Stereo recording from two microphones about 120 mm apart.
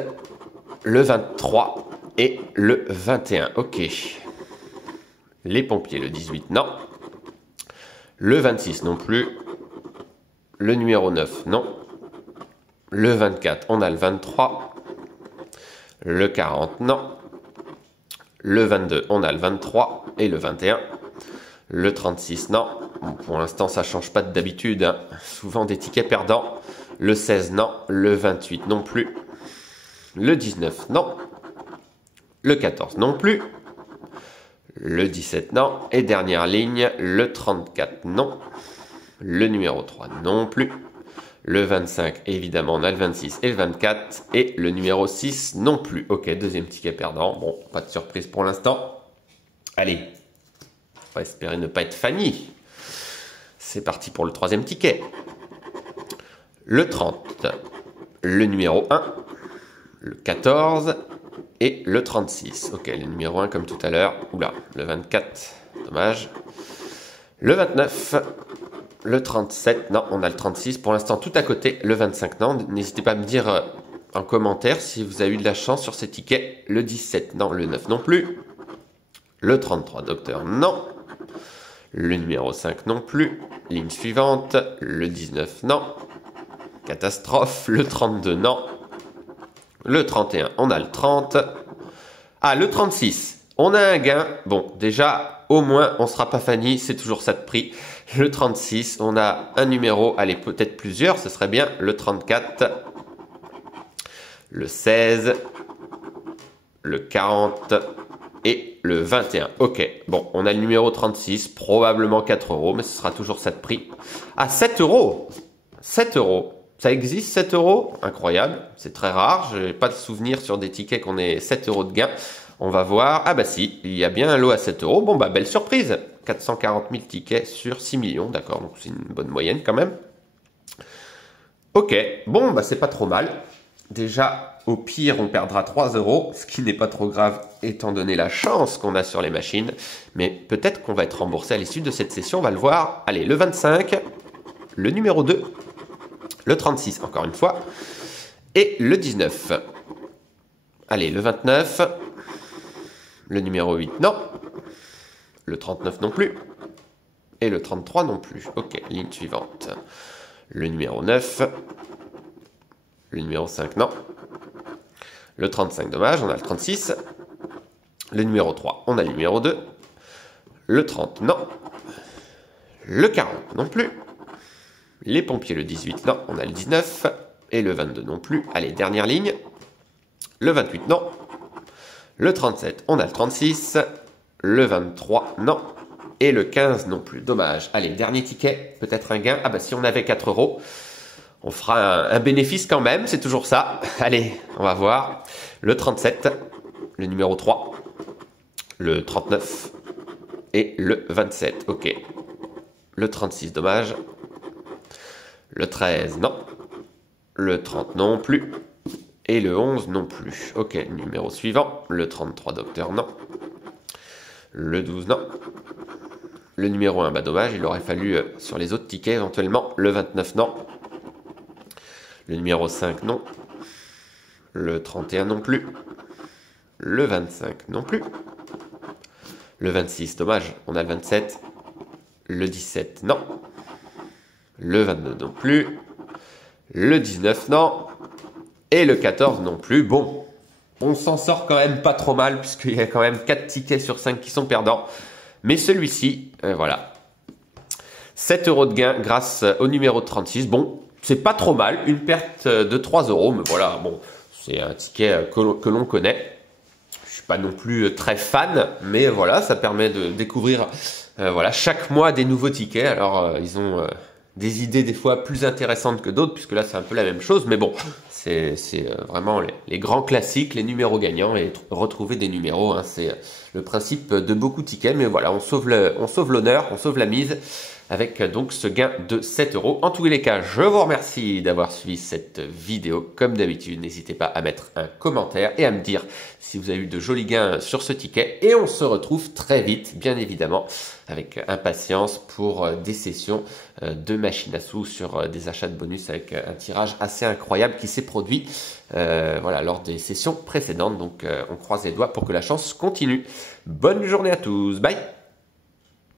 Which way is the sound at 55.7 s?
Centre (ahead or behind).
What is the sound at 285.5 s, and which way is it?
Speech, 5° left (ahead or behind).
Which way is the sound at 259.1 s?
25° left (ahead or behind).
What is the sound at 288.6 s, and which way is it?
Speech, 35° right (ahead or behind).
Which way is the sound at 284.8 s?
25° right (ahead or behind).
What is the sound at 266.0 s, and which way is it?
Speech, 20° right (ahead or behind).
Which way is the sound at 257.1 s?
35° left (ahead or behind).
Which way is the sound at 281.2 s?
15° left (ahead or behind).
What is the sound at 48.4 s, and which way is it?
Speech, 40° left (ahead or behind).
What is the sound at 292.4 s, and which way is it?
Speech, 25° right (ahead or behind).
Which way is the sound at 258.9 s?
25° left (ahead or behind).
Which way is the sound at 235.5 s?
Centre (ahead or behind).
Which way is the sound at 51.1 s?
15° left (ahead or behind).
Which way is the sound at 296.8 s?
25° right (ahead or behind).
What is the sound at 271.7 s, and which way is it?
Speech, 30° left (ahead or behind).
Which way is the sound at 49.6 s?
90° left.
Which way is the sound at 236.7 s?
5° left (ahead or behind).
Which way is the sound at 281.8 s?
5° left (ahead or behind).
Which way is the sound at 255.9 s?
10° right (ahead or behind).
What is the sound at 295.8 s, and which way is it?
Speech, 25° left (ahead or behind).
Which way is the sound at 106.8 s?
5° left (ahead or behind).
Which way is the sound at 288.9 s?
45° right (ahead or behind).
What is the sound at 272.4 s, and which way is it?
Speech, 65° right (ahead or behind).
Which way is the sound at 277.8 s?
15° left (ahead or behind).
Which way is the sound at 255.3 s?
50° right (ahead or behind).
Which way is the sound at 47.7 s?
30° left (ahead or behind).